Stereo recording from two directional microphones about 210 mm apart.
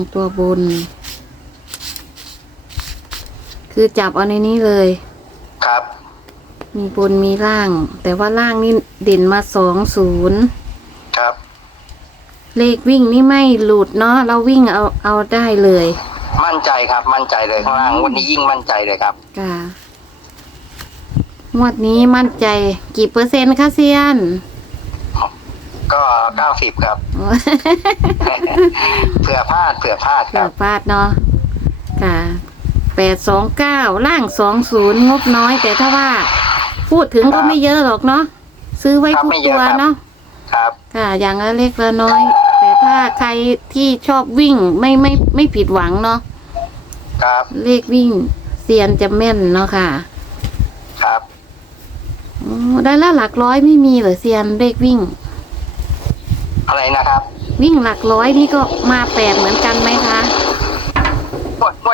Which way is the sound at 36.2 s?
25° left (ahead or behind).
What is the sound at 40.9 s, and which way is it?
Speech, 5° right (ahead or behind).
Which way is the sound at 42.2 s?
25° left (ahead or behind).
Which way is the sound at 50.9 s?
25° left (ahead or behind).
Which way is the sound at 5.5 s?
25° left (ahead or behind).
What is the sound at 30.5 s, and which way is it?
Speech, 5° right (ahead or behind).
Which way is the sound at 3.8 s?
10° right (ahead or behind).